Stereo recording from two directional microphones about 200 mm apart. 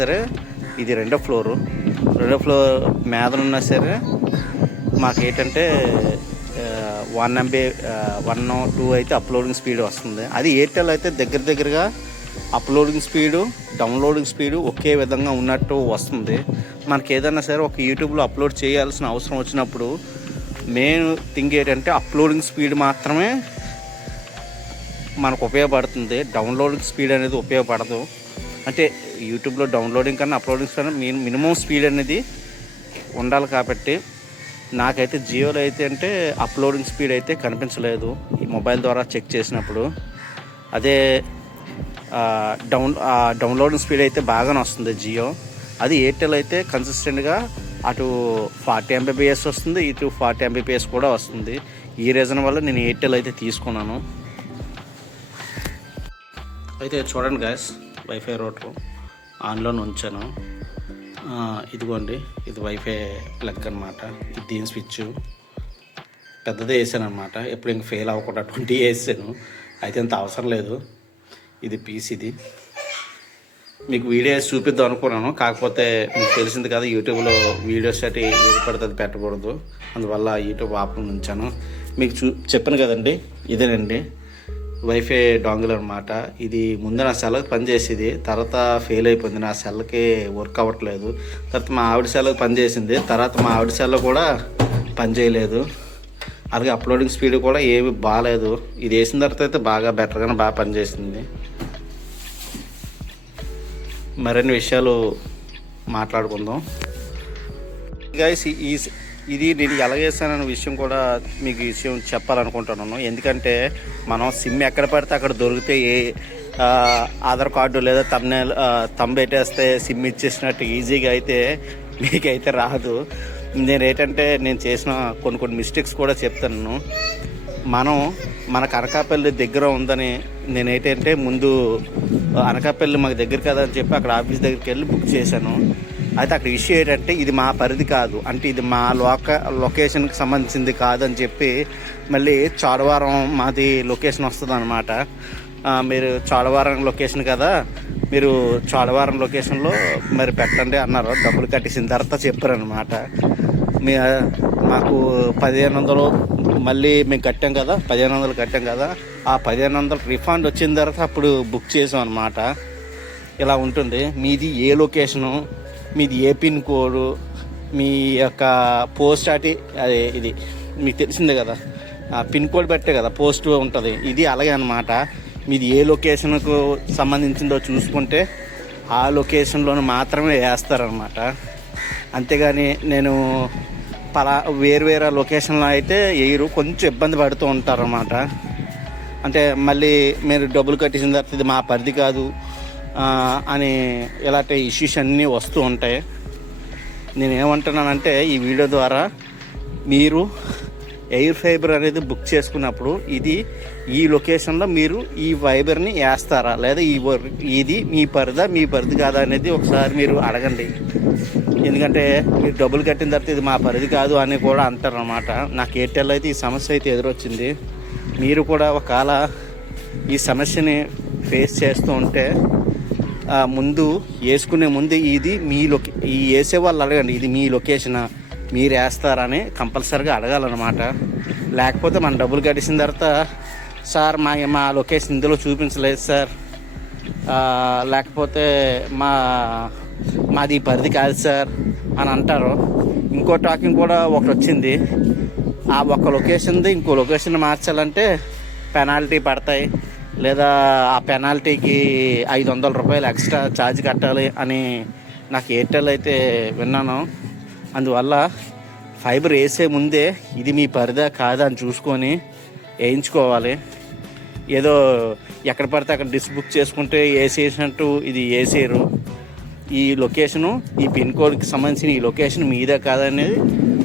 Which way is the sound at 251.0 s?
15° right (ahead or behind).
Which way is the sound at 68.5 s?
Centre (ahead or behind).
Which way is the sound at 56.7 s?
5° right (ahead or behind).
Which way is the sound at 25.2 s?
5° right (ahead or behind).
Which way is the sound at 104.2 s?
Centre (ahead or behind).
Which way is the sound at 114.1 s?
10° right (ahead or behind).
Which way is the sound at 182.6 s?
15° right (ahead or behind).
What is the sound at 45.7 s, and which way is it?
Speech, 10° right (ahead or behind).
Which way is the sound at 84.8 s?
5° right (ahead or behind).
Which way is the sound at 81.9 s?
15° right (ahead or behind).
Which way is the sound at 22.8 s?
5° right (ahead or behind).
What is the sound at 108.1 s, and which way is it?
Speech, 5° right (ahead or behind).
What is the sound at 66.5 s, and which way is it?
Speech, centre (ahead or behind).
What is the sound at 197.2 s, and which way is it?
Speech, 15° right (ahead or behind).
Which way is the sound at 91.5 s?
5° right (ahead or behind).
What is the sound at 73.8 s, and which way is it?
A man's voice, centre (ahead or behind).